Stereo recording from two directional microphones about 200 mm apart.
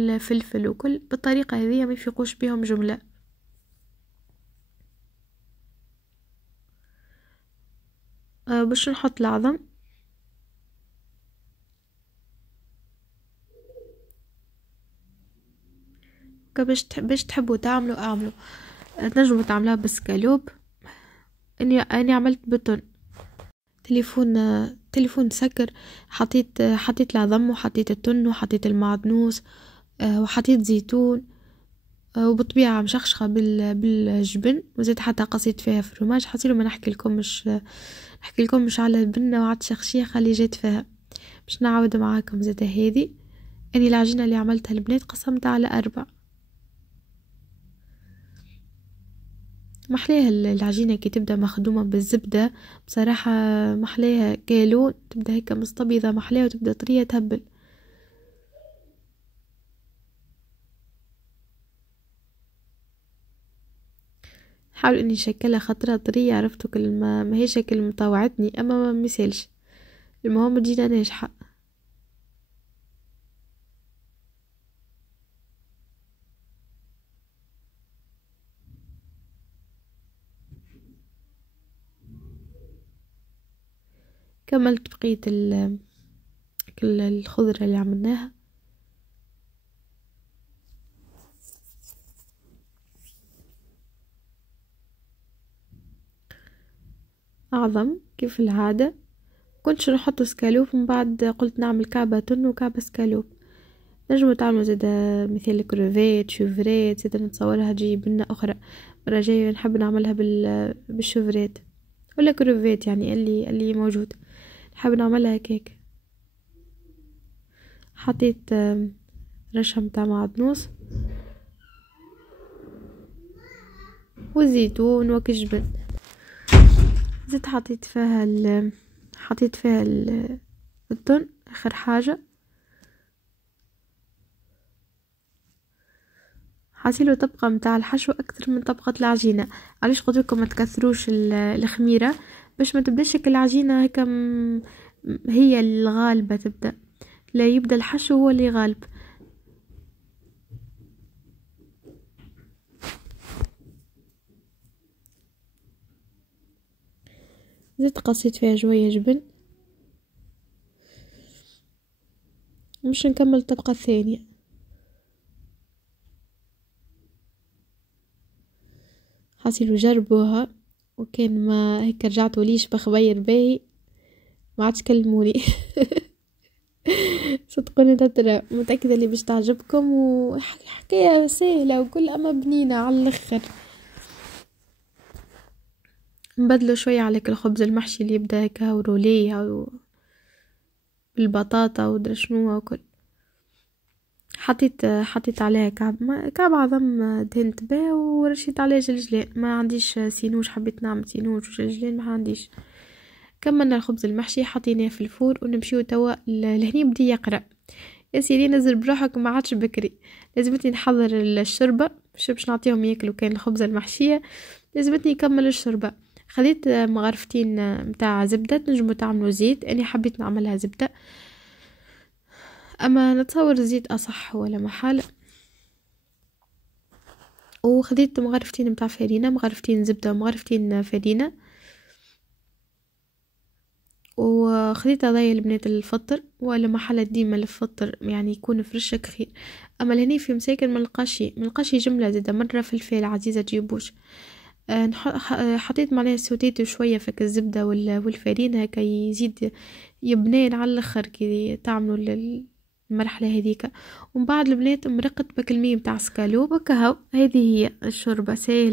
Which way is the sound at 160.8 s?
30° right (ahead or behind).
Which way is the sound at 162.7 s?
25° right (ahead or behind).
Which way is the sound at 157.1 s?
30° right (ahead or behind).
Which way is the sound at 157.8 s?
30° right (ahead or behind).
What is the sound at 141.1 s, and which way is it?
Speech, 10° right (ahead or behind).